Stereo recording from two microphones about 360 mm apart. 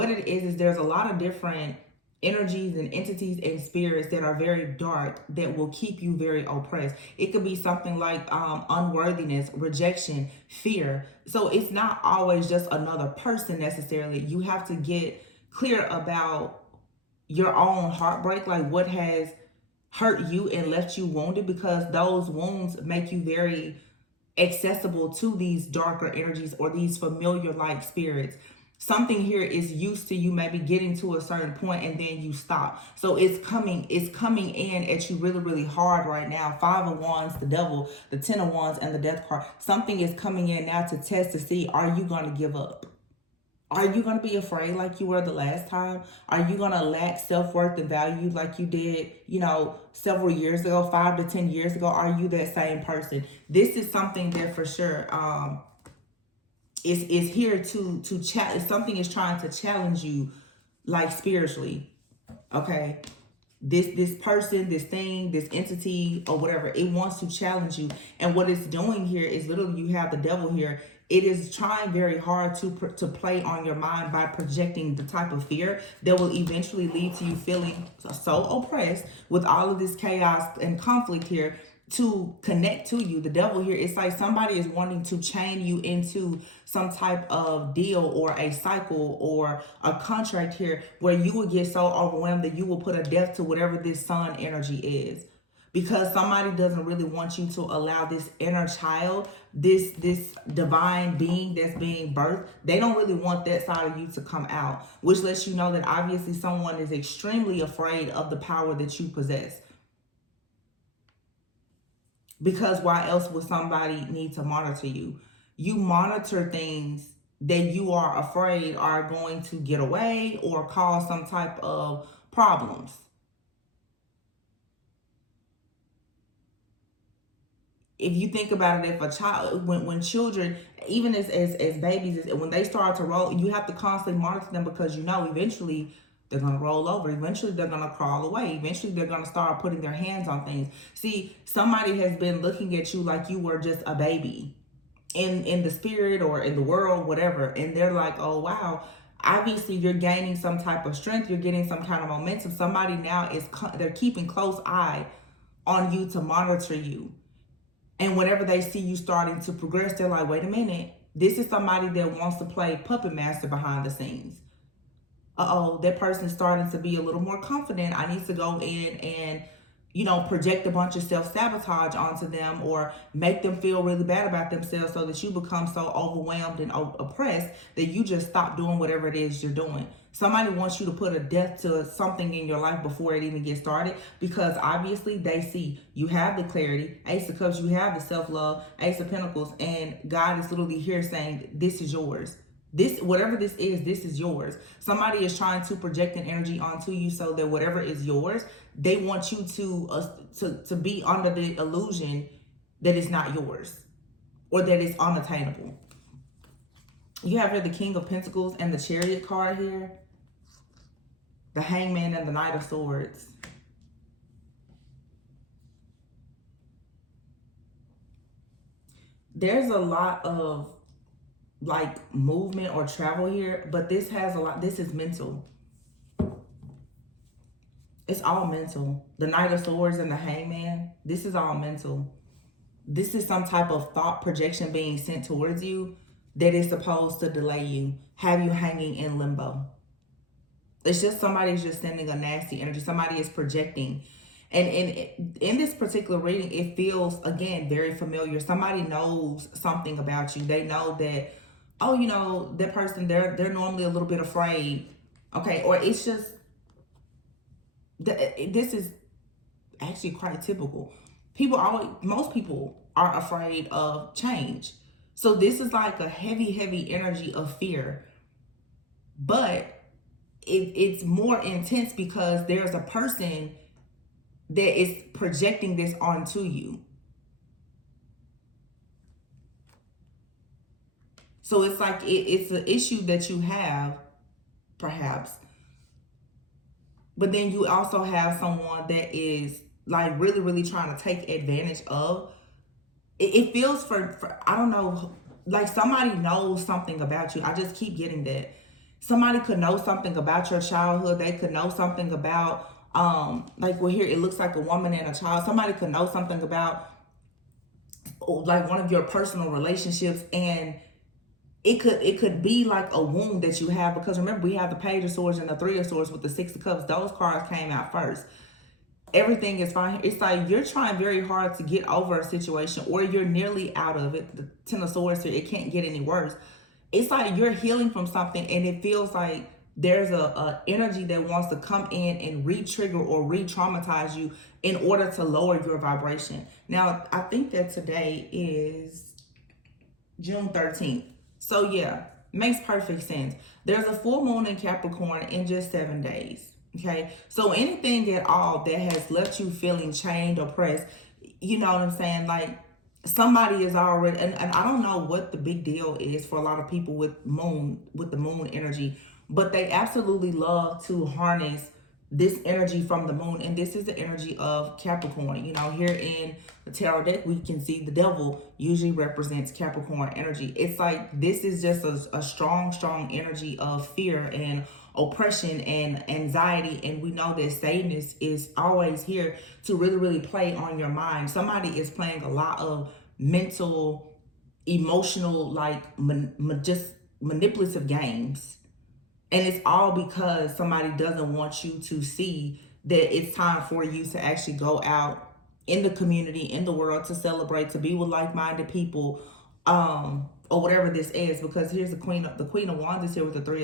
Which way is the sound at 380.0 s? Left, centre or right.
Centre.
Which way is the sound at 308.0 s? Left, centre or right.
Left.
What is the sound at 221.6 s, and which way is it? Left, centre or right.
Speech, centre.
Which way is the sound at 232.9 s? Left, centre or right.
Centre.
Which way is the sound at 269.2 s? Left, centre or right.
Left.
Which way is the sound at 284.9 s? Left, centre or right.
Left.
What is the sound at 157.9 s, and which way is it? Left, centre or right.
A woman's voice, centre.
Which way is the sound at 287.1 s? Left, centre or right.
Centre.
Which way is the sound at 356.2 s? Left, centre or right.
Left.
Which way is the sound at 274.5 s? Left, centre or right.
Left.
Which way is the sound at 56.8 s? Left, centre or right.
Centre.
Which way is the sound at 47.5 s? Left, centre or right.
Centre.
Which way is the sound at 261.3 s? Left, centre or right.
Centre.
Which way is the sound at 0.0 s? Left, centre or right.
Centre.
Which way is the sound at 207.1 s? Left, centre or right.
Centre.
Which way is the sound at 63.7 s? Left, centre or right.
Centre.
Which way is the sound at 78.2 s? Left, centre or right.
Centre.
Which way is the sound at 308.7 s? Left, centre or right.
Centre.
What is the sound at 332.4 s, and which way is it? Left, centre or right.
Speech, centre.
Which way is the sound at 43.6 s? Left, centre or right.
Centre.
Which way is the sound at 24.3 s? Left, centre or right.
Centre.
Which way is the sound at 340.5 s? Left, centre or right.
Left.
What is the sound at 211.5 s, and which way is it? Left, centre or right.
Speech, centre.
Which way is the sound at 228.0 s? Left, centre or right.
Centre.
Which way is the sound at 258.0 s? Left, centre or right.
Centre.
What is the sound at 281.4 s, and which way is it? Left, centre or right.
A woman's voice, left.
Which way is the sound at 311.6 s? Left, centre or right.
Centre.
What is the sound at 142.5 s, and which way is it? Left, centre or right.
A woman's voice, centre.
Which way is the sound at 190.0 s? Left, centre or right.
Centre.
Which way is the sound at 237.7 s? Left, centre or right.
Centre.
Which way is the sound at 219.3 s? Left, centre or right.
Centre.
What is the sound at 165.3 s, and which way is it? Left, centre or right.
A woman's voice, centre.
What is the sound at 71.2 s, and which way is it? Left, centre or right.
Speech, centre.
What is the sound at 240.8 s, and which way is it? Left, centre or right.
Speech, left.